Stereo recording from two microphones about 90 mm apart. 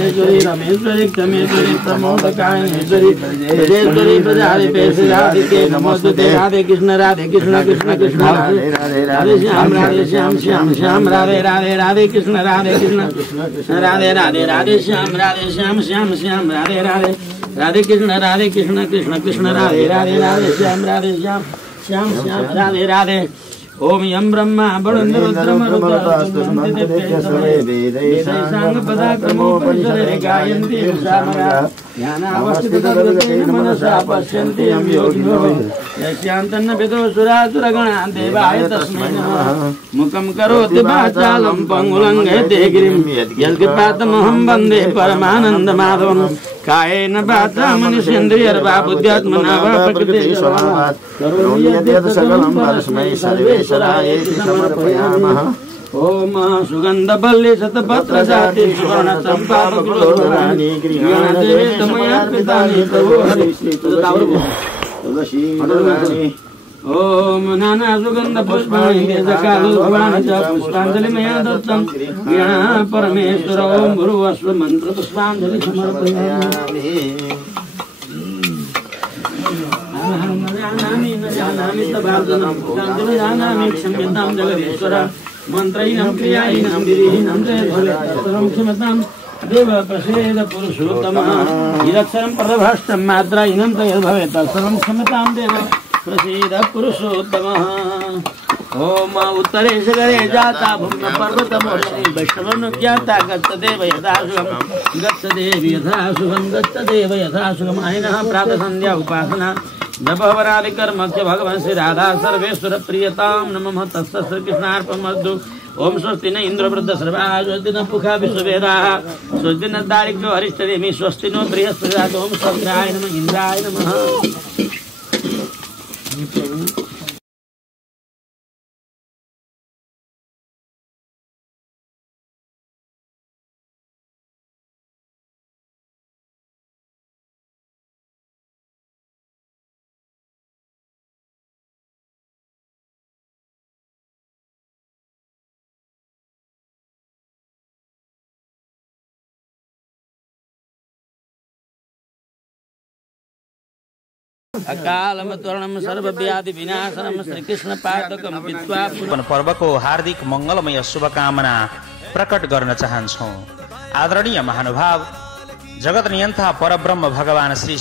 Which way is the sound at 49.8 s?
35° right (ahead or behind).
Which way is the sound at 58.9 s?
25° right (ahead or behind).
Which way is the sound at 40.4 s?
Centre (ahead or behind).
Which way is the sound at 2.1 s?
15° right (ahead or behind).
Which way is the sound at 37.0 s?
5° right (ahead or behind).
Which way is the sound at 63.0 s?
5° right (ahead or behind).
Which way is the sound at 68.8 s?
5° right (ahead or behind).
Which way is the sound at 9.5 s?
5° left (ahead or behind).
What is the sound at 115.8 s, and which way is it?
A man's voice, 10° right (ahead or behind).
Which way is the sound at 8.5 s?
25° right (ahead or behind).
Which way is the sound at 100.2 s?
15° right (ahead or behind).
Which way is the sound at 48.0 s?
5° left (ahead or behind).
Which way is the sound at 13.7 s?
5° left (ahead or behind).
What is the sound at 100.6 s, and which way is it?
A man's voice, 5° right (ahead or behind).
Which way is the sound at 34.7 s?
30° right (ahead or behind).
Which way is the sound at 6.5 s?
Centre (ahead or behind).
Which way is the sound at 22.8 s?
10° right (ahead or behind).